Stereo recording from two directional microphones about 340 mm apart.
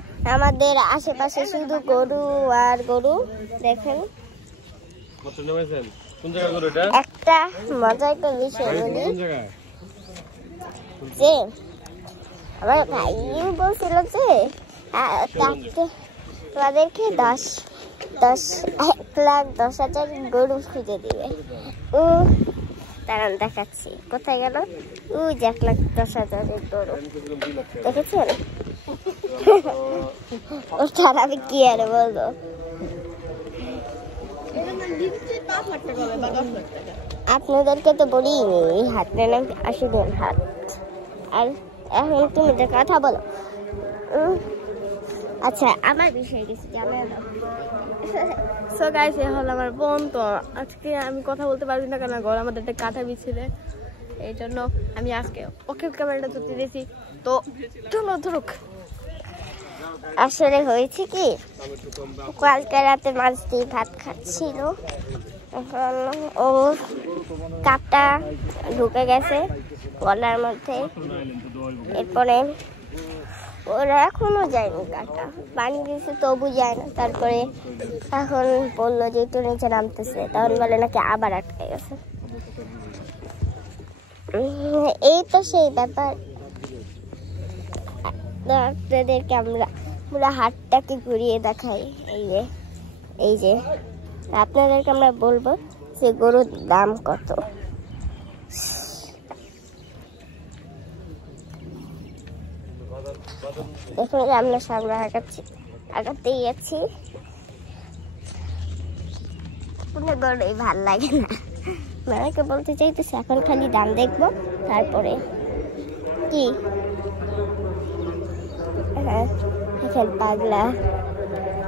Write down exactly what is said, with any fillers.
আমাদের আশেপাশে শুধু গরু আর গরু। দেখেন একটা মজার একটা বিষয় বলি যে আমার ভাই বলছিল যে তাদেরকে দশ দশ এক লাখ দশ হাজার গরু খুঁজে দিবে। ও দাঁড়ান দেখাচ্ছি কোথায় গেল। ও যে এক লাখ দশ হাজারের গরু দেখেছেন। ওটার আমি কি আর বলবো। আপনাদেরকে তো বলি হাতের নাম আসলে হাত। আর এখন তুমি যে কথা বলো। আচ্ছা আমার বিষয় কিছু জানা। সো গাইস এ হলো আমার বোন। তো আজকে আমি কথা বলতে পারবি না কেন ঘর আমাদের একটা কাঁথা বিছিলে, এই জন্য আমি আজকে ওকে ক্যামেরাটা ধরতে দিয়েছি। তো চলো ধরুক। আসলে হয়েছে কি কালকে রাতে মাছ দিয়ে ভাত খাচ্ছিল, এখন ও কাপটা ঢুকে গেছে গলার মধ্যে। এরপরে ওরা এখনো যায়নি, কাটা পানি দিয়েছে তবু যায় না। তারপরে এখন বললো যে একটু নিচে নামতেছে, তখন বলে নাকি আবার আটকে গেছে। এই তো সেই ব্যাপার। আপনাদেরকে আমরা পুরো হাতটাকে ঘুরিয়ে দেখাই। এই যে এই যে আপনাদেরকে আমরা বলবো যে গরুর দাম কত। দেখুন আমরা সামনে আগাচ্ছি, আগাতেই যাচ্ছি। কোনো গরুই ভাল লাগে না। মাকে বলতে চাইতেছি এখন খালি দাম দেখবো, তারপরে কি হ্যাঁ পাগলা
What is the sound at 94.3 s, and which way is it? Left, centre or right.
A woman's voice, centre.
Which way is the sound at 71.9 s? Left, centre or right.
Centre.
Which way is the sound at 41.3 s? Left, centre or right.
Centre.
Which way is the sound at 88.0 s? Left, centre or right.
Centre.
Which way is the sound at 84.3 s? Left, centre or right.
Centre.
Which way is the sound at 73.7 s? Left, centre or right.
Centre.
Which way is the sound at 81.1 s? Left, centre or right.
Centre.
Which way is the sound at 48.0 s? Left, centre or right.
Centre.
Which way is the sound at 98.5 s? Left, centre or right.
Centre.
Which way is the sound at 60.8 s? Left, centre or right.
Centre.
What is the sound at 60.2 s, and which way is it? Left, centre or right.
Speech, centre.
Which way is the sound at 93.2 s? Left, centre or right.
Right.